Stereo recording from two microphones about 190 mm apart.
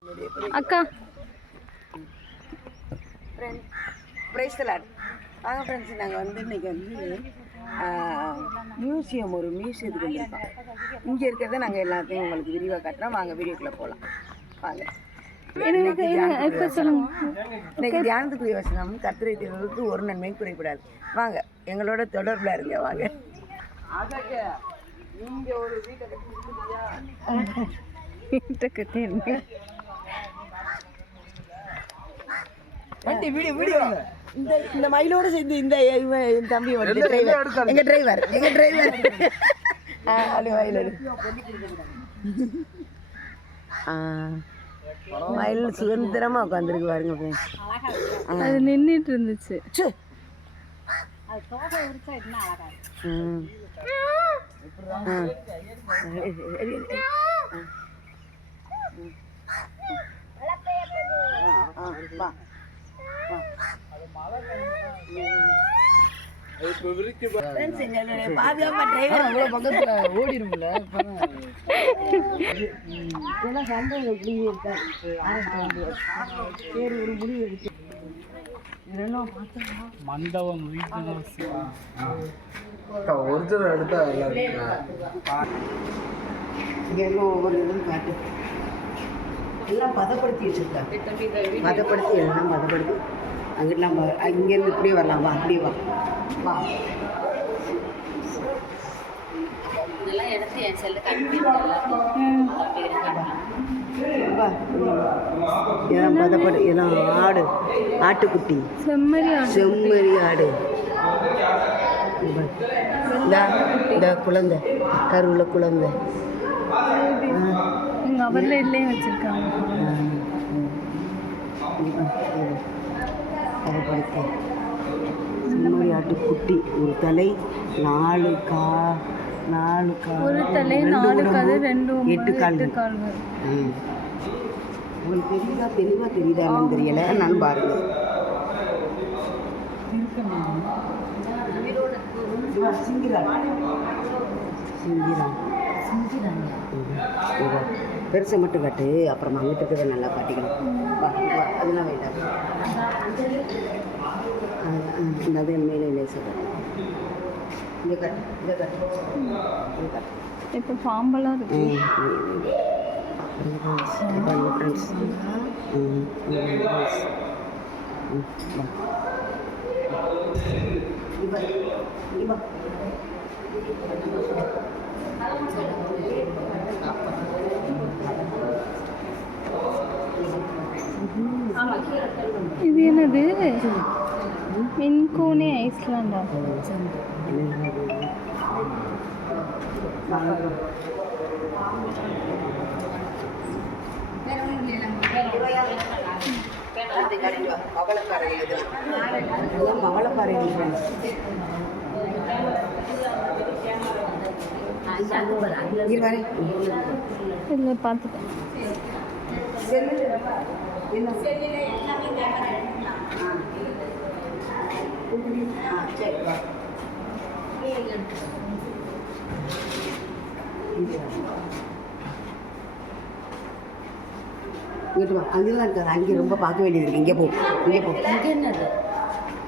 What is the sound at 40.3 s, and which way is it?
A man's voice, 20° left (ahead or behind).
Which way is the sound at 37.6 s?
45° left (ahead or behind).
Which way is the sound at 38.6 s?
60° left (ahead or behind).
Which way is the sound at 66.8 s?
30° left (ahead or behind).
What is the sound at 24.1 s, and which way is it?
Speech, centre (ahead or behind).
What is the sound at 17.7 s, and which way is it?
A woman's voice, 15° right (ahead or behind).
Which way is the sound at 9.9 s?
35° right (ahead or behind).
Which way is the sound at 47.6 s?
30° left (ahead or behind).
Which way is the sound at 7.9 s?
5° left (ahead or behind).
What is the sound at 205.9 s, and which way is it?
A woman's voice, 55° left (ahead or behind).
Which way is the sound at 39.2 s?
65° left (ahead or behind).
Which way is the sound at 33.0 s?
30° left (ahead or behind).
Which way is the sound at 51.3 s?
35° left (ahead or behind).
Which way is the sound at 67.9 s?
60° right (ahead or behind).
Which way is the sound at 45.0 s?
25° left (ahead or behind).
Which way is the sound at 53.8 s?
10° left (ahead or behind).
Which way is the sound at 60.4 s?
60° right (ahead or behind).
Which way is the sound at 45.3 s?
5° left (ahead or behind).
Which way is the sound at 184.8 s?
Centre (ahead or behind).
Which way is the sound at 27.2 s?
35° left (ahead or behind).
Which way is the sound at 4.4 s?
Centre (ahead or behind).